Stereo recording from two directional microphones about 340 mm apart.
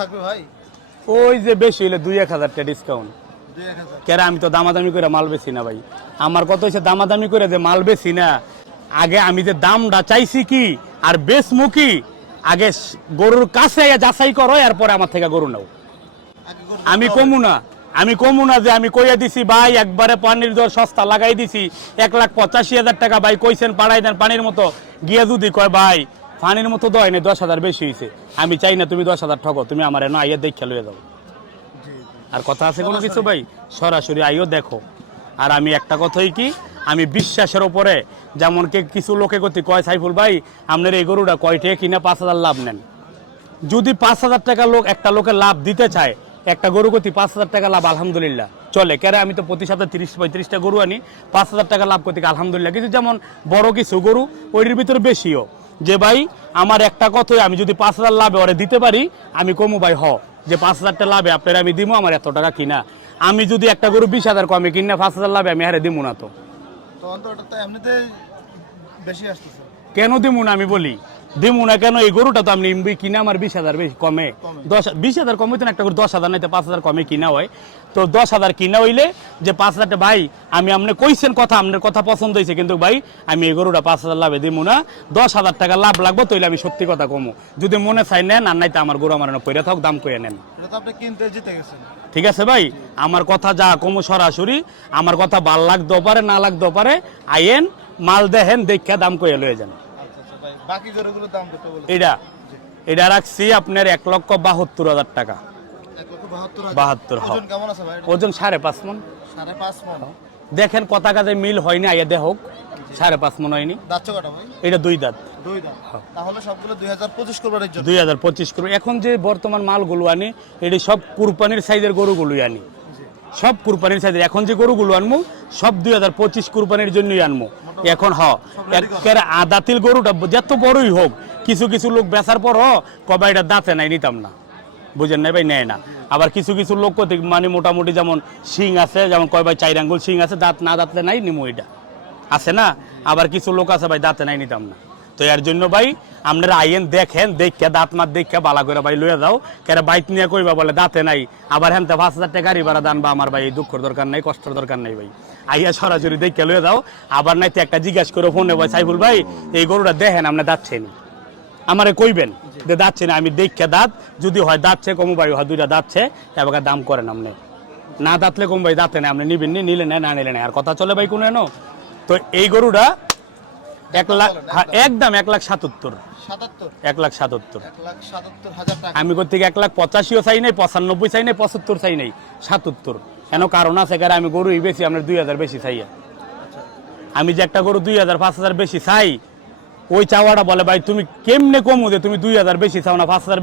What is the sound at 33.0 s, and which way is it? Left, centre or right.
A man's voice, right.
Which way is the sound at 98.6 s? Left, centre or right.
Right.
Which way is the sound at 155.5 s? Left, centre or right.
Right.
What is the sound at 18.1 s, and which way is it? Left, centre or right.
A man's voice, right.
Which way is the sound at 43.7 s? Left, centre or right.
Right.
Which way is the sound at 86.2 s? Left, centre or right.
Right.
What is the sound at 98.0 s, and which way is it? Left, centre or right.
Speech, right.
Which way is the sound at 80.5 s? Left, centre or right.
Right.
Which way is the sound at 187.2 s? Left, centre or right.
Right.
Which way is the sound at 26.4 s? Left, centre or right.
Right.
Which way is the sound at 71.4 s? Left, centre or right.
Right.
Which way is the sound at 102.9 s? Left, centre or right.
Right.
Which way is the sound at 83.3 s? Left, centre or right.
Right.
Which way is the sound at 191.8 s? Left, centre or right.
Right.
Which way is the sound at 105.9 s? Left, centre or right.
Left.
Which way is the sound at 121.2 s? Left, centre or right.
Right.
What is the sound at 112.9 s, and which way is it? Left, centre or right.
A man's voice, right.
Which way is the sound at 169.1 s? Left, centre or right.
Centre.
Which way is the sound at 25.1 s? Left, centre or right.
Right.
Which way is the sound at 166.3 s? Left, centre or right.
Right.